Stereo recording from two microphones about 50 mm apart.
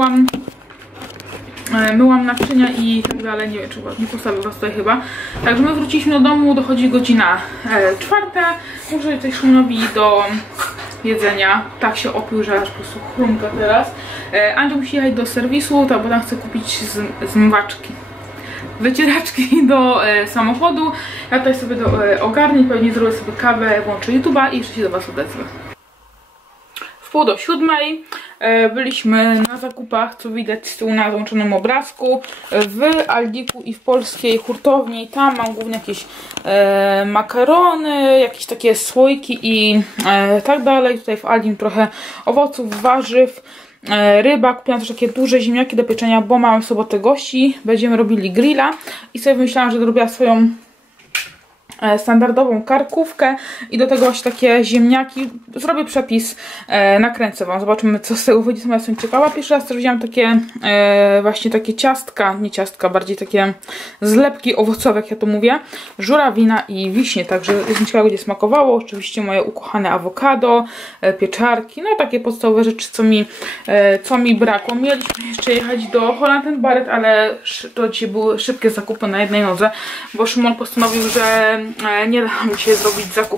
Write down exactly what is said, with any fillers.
Myłam, myłam naczynia i tak dalej, nie wiem, czy was nie postawię was tutaj chyba. Także my wróciliśmy do domu, dochodzi godzina e, czwarta. Muszę tutaj Szymonowi do jedzenia. Tak się opił, że aż po prostu chrumka teraz. E, Andrzej musi jechać do serwisu, to bo tam chce kupić zmywaczki. Wycieraczki do e, samochodu. Ja tutaj sobie do, e, ogarnię, pewnie zrobię sobie kawę, włączę YouTube'a i jeszcze się do was odezwę. W pół do siódmej e, byliśmy na zakupach, co widać z tyłu na załączonym obrazku, w Aldiku i w polskiej hurtowni. Tam mam głównie jakieś e, makarony, jakieś takie słoiki i e, tak dalej. Tutaj w Aldim trochę owoców, warzyw, e, ryba. Kupiłam też takie duże ziemniaki do pieczenia, bo mamy w sobotę gości. Będziemy robili grilla i sobie myślałam, że zrobiła swoją standardową karkówkę i do tego właśnie takie ziemniaki. Zrobię przepis, e, nakręcę wam, zobaczymy co z tego wyjdzie, sama jestem ciekawa. Pierwszy raz też widziałam takie e, właśnie takie ciastka, nie ciastka, bardziej takie zlepki owocowe, jak ja to mówię, żurawina i wiśnie, także jestem ciekawa, gdzie smakowało. Oczywiście moje ukochane awokado, e, pieczarki, no takie podstawowe rzeczy, co mi, e, co mi brakło. Mieliśmy jeszcze jechać do Holland and Barrett, ale to dzisiaj były szybkie zakupy na jednej nodze, bo Szymon postanowił, że nie da mi się zrobić zakup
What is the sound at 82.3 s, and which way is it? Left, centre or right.
Speech, left.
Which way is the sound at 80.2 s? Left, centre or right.
Left.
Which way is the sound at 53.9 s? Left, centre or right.
Right.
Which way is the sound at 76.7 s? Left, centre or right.
Centre.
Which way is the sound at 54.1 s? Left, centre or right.
Centre.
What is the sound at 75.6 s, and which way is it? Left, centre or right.
Speech, right.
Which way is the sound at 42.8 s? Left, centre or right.
Centre.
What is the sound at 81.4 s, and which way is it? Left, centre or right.
Speech, centre.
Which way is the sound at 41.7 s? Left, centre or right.
Centre.